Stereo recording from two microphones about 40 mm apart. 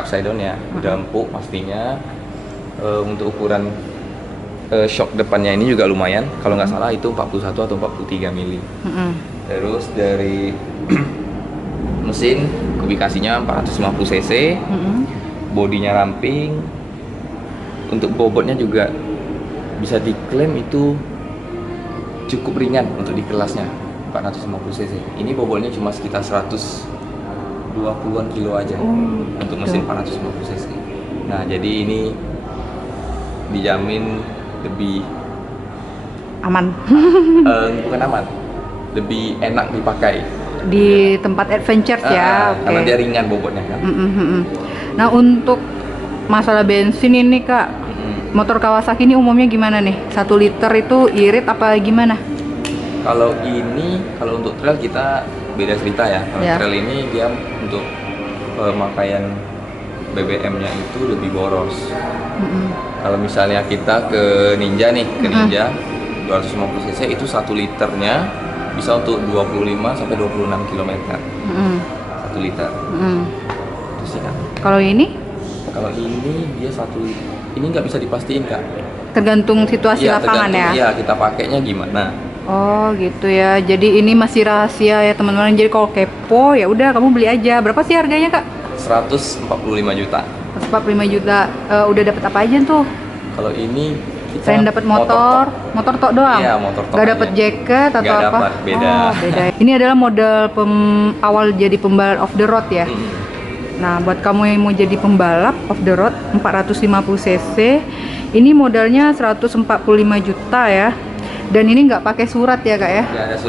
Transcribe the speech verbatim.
upside down ya, hmm. udah empuk pastinya. Uh, untuk ukuran uh, shock depannya ini juga lumayan. Kalau nggak salah itu empat puluh satu atau empat puluh tiga mili. Hmm. Terus dari mesin kubikasinya empat ratus lima puluh cc, hmm. bodinya ramping. Untuk bobotnya juga bisa diklaim itu cukup ringan untuk di kelasnya empat ratus lima puluh cc. Ini bobotnya cuma sekitar seratus dua puluhan kilo aja oh, untuk mesin empat ratus lima puluh cc. Nah, jadi ini dijamin lebih aman. uh, bukan aman, lebih enak dipakai di ya. tempat adventure uh, ya. Okay. Karena dia ringan bobotnya kan. Mm -hmm. Nah, untuk masalah bensin ini Kak, mm. motor Kawasaki ini umumnya gimana nih? Satu liter itu irit apa gimana? Kalau ini, kalau untuk trail kita beda cerita ya. Kalau yeah. trail ini dia untuk pemakaian B B M-nya itu lebih boros. Mm -hmm. Kalau misalnya kita ke Ninja nih, ke Ninja mm -hmm. dua ratus lima puluh cc itu satu liternya bisa untuk dua puluh lima sampai dua puluh enam kilometer. Mm -hmm. satu liter. Mm -hmm. Itu sih kan. Kalau ini? Kalau ini dia satu liter. Ini nggak bisa dipastiin Kak. Tergantung situasi ya, lapangan tergantung, ya. Iya, kita pakainya gimana. Oh gitu ya. Jadi ini masih rahasia ya teman-teman. Jadi kalau kepo ya udah kamu beli aja. Berapa sih harganya Kak? seratus empat puluh lima juta. seratus empat puluh lima juta. Uh, udah dapat apa aja tuh? Kalau ini kita selain dapat motor, motor tok doang. Iya, motor tok. Gak dapat jaket atau Gak apa? Dapet, beda. Oh, beda. Ini adalah model pem awal jadi pembalap off the road ya. Hmm. Nah, buat kamu yang mau jadi pembalap off the road empat ratus lima puluh cc, ini modalnya seratus empat puluh lima juta ya. Dan ini nggak pakai surat ya Kak ya? Ya, ada surat.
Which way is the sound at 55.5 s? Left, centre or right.
Right.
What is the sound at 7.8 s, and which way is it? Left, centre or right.
Speech, centre.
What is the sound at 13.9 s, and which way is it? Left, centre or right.
A man's voice, right.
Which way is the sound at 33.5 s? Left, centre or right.
Centre.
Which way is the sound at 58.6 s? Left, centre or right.
Centre.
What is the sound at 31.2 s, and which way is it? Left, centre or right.
A man's voice, centre.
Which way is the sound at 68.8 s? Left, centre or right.
Centre.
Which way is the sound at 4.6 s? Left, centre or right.
Centre.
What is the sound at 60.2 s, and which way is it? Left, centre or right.
A woman's voice, centre.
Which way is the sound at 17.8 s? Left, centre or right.
Right.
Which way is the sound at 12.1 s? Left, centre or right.
Centre.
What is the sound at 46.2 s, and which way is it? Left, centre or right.
A woman's voice, centre.